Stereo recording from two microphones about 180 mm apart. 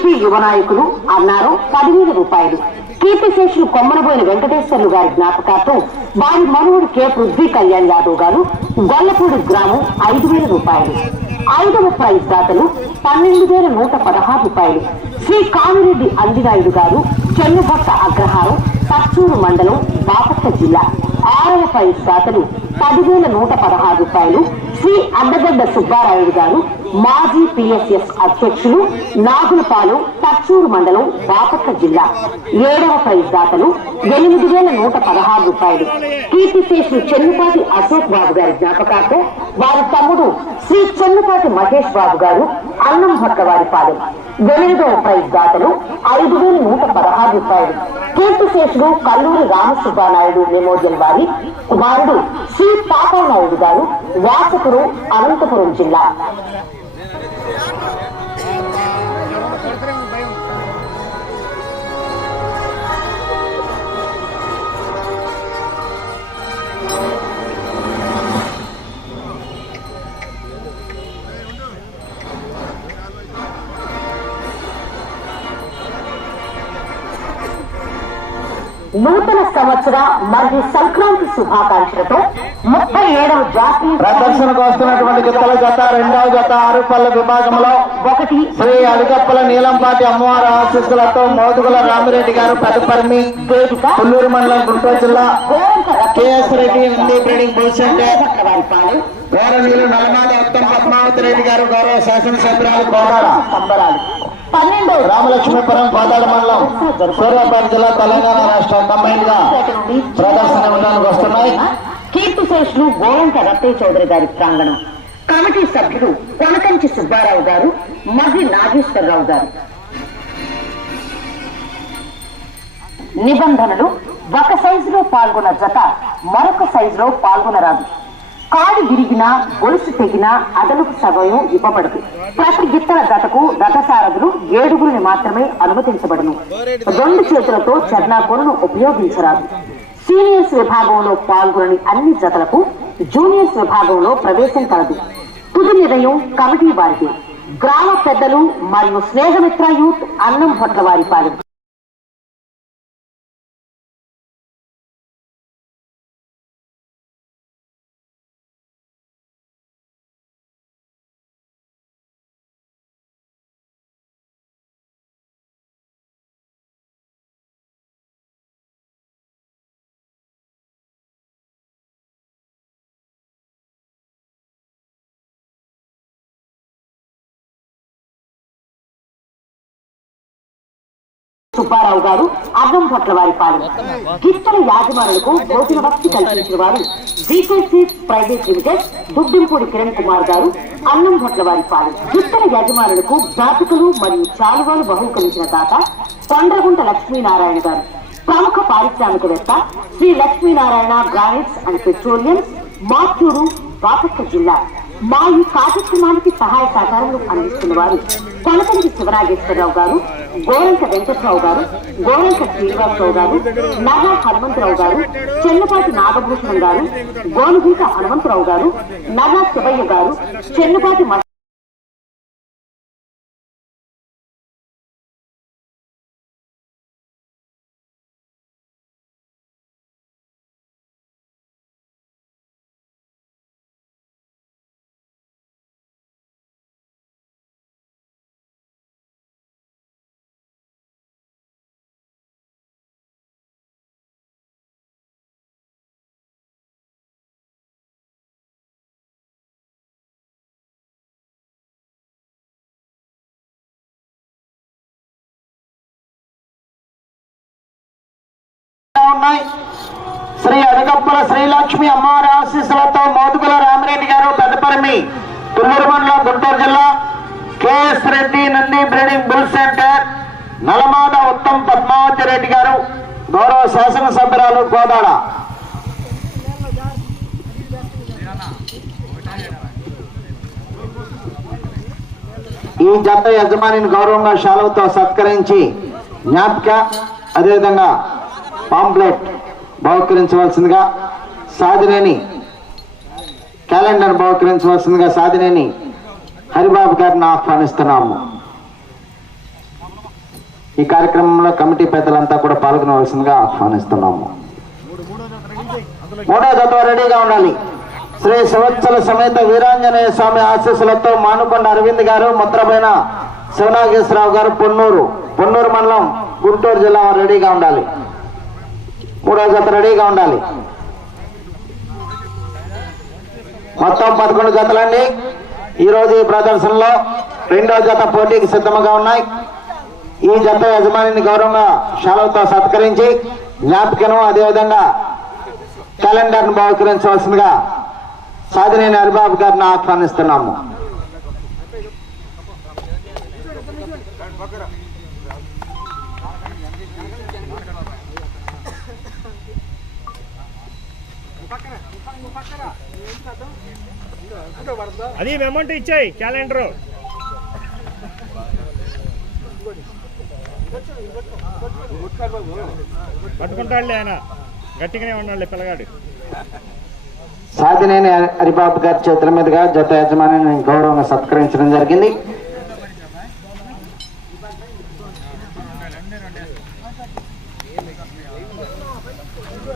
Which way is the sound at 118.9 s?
65° left (ahead or behind).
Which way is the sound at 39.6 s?
35° left (ahead or behind).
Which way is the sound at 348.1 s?
10° right (ahead or behind).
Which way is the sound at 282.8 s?
Centre (ahead or behind).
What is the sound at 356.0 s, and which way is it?
Speech, 60° right (ahead or behind).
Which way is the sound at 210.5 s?
30° left (ahead or behind).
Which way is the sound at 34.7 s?
40° left (ahead or behind).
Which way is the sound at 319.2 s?
5° right (ahead or behind).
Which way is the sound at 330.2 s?
Centre (ahead or behind).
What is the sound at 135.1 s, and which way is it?
Speech, 15° left (ahead or behind).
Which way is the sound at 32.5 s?
25° left (ahead or behind).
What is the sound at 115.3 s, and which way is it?
Speech, 60° left (ahead or behind).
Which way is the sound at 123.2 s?
30° left (ahead or behind).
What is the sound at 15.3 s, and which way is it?
A man's voice, 25° left (ahead or behind).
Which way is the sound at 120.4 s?
55° left (ahead or behind).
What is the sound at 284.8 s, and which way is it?
A man's voice, centre (ahead or behind).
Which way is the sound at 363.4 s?
55° right (ahead or behind).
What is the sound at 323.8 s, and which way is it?
A man's voice, 5° right (ahead or behind).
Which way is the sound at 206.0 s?
30° left (ahead or behind).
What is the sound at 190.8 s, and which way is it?
Speech, 30° left (ahead or behind).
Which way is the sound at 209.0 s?
25° left (ahead or behind).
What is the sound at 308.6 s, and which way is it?
A man's voice, 10° right (ahead or behind).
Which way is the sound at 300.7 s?
10° right (ahead or behind).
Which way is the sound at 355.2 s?
55° right (ahead or behind).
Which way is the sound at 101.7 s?
40° right (ahead or behind).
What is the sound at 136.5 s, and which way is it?
Speech, 70° left (ahead or behind).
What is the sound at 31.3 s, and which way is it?
A man's voice, 25° left (ahead or behind).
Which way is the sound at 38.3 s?
60° left (ahead or behind).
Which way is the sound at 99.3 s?
70° right (ahead or behind).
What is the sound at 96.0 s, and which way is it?
Speech, 30° right (ahead or behind).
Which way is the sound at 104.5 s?
25° left (ahead or behind).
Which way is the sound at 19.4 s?
25° left (ahead or behind).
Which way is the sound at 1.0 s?
25° left (ahead or behind).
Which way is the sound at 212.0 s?
30° left (ahead or behind).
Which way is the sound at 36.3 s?
30° left (ahead or behind).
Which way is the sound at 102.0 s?
65° right (ahead or behind).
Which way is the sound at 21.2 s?
30° left (ahead or behind).